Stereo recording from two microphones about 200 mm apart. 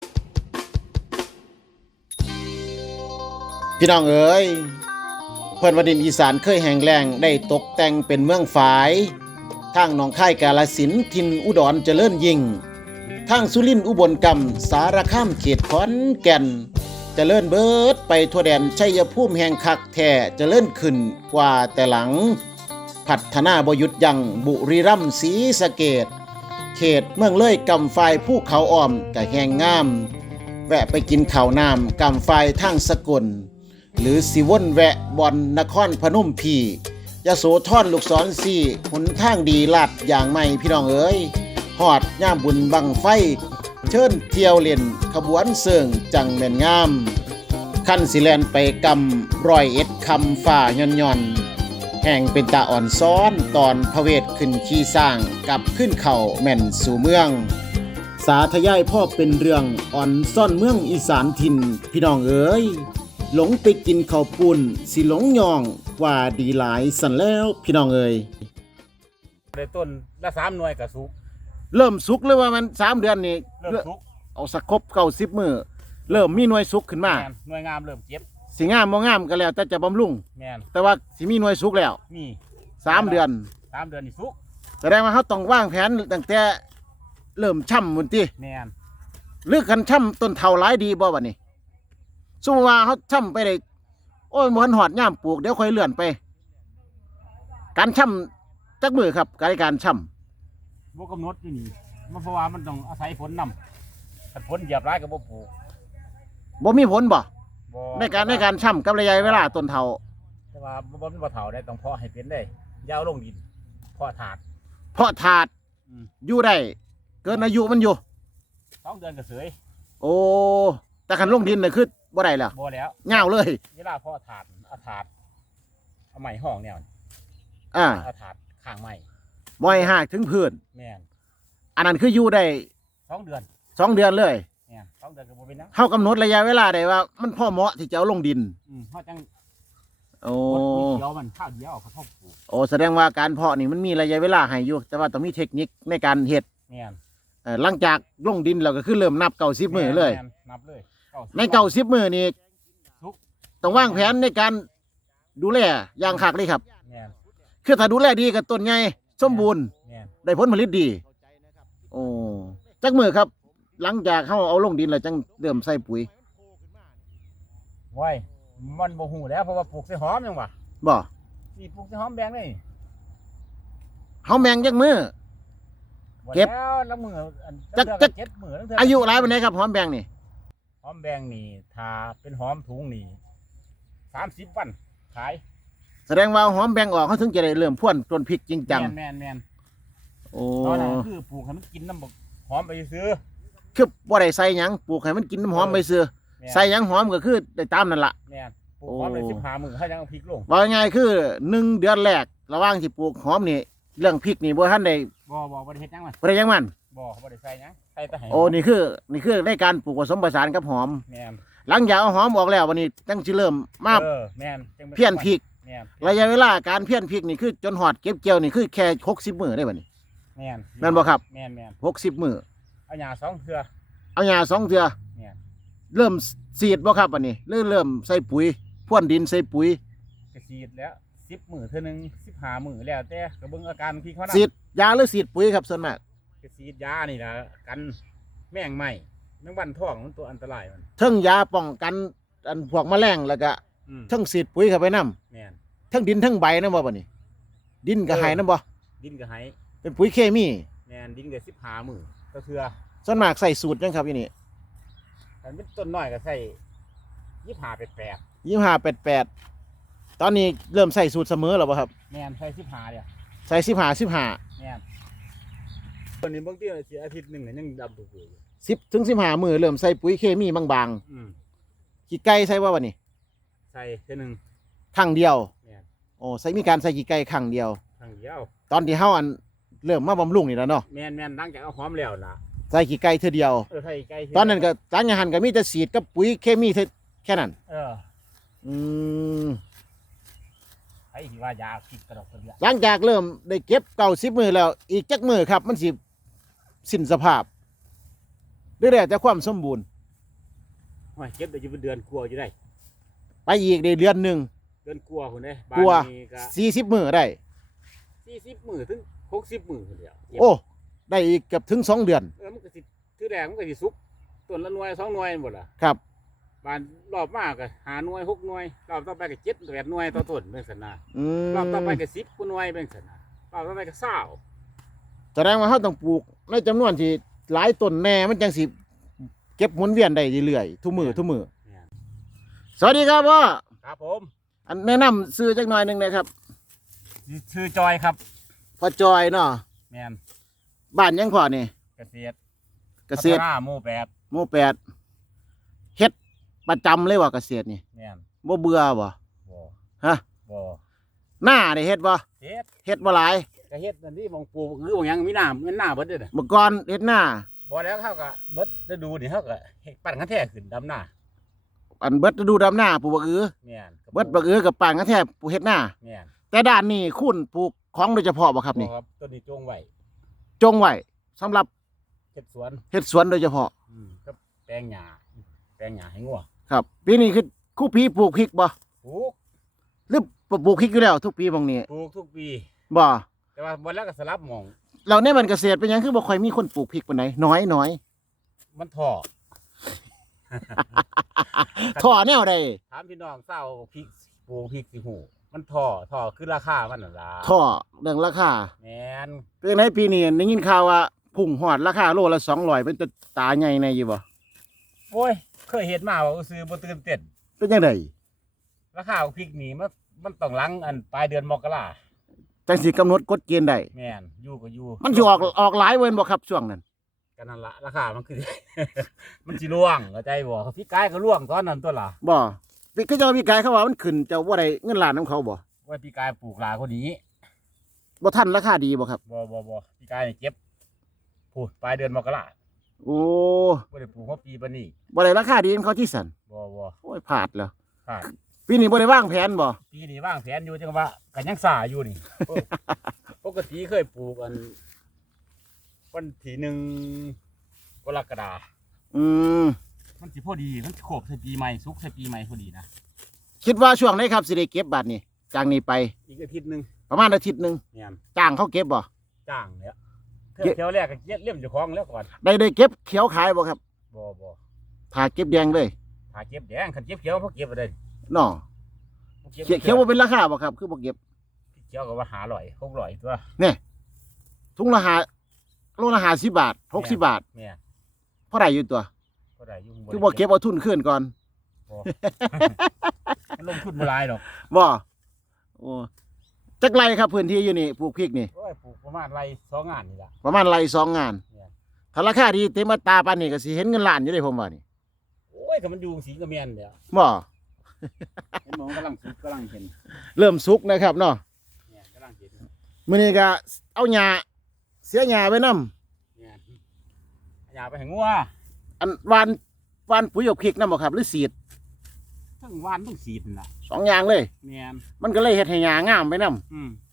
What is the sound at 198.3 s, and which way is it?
A man's voice, 10° left (ahead or behind).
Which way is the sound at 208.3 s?
10° right (ahead or behind).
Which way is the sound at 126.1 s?
5° left (ahead or behind).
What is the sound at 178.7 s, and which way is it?
Speech, centre (ahead or behind).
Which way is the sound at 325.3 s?
Centre (ahead or behind).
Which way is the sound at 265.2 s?
60° right (ahead or behind).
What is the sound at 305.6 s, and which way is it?
Speech, 5° left (ahead or behind).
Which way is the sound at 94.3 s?
Centre (ahead or behind).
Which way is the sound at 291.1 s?
10° right (ahead or behind).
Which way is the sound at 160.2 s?
5° right (ahead or behind).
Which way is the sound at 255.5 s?
5° left (ahead or behind).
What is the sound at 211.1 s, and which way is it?
Speech, 10° left (ahead or behind).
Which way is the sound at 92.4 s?
Centre (ahead or behind).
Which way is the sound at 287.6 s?
10° right (ahead or behind).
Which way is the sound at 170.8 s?
Centre (ahead or behind).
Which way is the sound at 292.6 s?
5° left (ahead or behind).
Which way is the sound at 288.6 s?
5° left (ahead or behind).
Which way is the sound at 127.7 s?
5° right (ahead or behind).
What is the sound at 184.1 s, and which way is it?
Speech, centre (ahead or behind).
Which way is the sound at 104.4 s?
5° left (ahead or behind).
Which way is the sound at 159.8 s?
10° left (ahead or behind).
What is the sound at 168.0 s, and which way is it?
Speech, 15° left (ahead or behind).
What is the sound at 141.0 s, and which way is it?
Speech, 10° right (ahead or behind).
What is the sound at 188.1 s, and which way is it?
A man's voice, 5° right (ahead or behind).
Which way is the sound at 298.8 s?
Centre (ahead or behind).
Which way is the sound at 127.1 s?
5° left (ahead or behind).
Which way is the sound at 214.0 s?
10° left (ahead or behind).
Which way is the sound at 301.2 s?
5° left (ahead or behind).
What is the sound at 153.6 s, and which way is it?
Speech, 5° left (ahead or behind).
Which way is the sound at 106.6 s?
5° right (ahead or behind).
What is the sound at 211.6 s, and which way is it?
Speech, 5° right (ahead or behind).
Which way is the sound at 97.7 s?
5° right (ahead or behind).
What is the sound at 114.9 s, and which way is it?
Speech, 5° right (ahead or behind).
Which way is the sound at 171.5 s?
10° left (ahead or behind).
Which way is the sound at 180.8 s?
10° left (ahead or behind).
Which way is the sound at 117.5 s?
Centre (ahead or behind).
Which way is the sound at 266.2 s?
10° left (ahead or behind).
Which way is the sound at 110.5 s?
10° left (ahead or behind).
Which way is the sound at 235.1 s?
5° left (ahead or behind).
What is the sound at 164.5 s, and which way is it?
Speech, 5° left (ahead or behind).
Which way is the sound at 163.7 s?
5° left (ahead or behind).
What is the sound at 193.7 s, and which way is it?
A man's voice, centre (ahead or behind).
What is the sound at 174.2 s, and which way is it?
Speech, centre (ahead or behind).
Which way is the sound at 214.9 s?
Centre (ahead or behind).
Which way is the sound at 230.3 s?
10° left (ahead or behind).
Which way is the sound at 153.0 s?
5° right (ahead or behind).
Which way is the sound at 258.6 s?
Centre (ahead or behind).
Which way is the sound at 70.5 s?
5° left (ahead or behind).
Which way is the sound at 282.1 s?
5° left (ahead or behind).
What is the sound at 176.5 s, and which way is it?
Speech, 15° left (ahead or behind).